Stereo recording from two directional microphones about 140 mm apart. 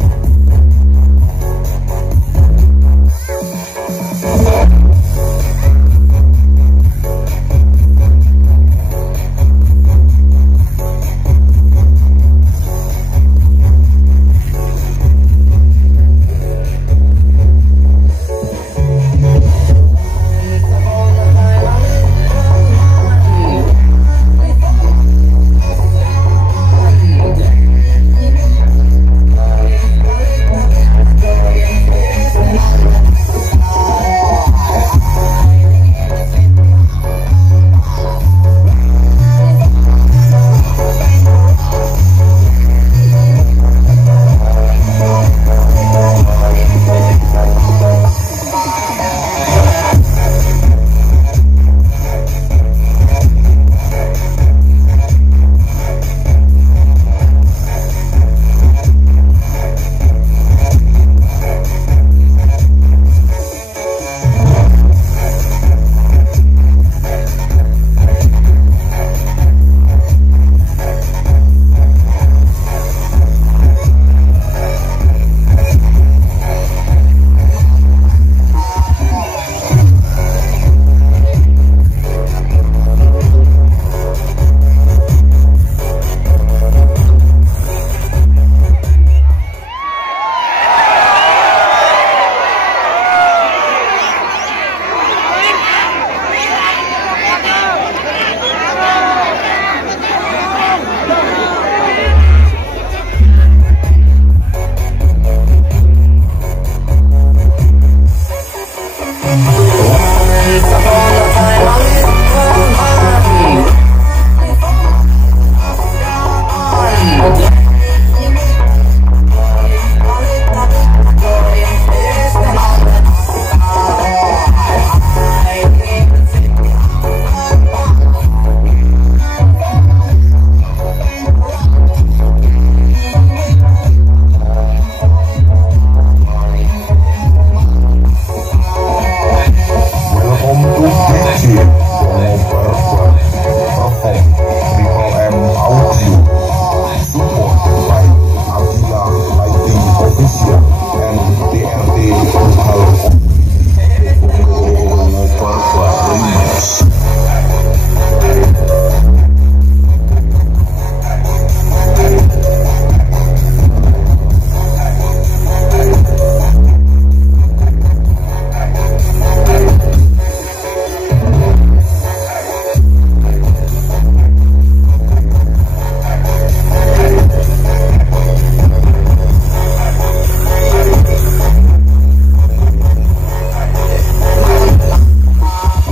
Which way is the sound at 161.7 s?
30° right (ahead or behind).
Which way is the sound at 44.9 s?
Centre (ahead or behind).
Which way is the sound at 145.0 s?
5° left (ahead or behind).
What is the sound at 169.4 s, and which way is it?
Music, 10° right (ahead or behind).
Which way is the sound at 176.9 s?
5° right (ahead or behind).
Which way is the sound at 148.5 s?
25° right (ahead or behind).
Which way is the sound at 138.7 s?
20° right (ahead or behind).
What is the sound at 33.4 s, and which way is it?
Music, 65° right (ahead or behind).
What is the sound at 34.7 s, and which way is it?
Music, 25° right (ahead or behind).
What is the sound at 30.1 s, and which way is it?
Music, 90° right.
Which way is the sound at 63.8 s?
Centre (ahead or behind).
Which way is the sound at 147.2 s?
10° right (ahead or behind).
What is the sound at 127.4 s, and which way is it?
Music, 5° right (ahead or behind).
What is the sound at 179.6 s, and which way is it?
Music, 15° right (ahead or behind).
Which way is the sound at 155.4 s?
5° right (ahead or behind).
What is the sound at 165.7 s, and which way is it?
Music, 25° right (ahead or behind).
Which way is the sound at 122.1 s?
Centre (ahead or behind).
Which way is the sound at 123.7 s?
20° right (ahead or behind).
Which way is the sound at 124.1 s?
5° left (ahead or behind).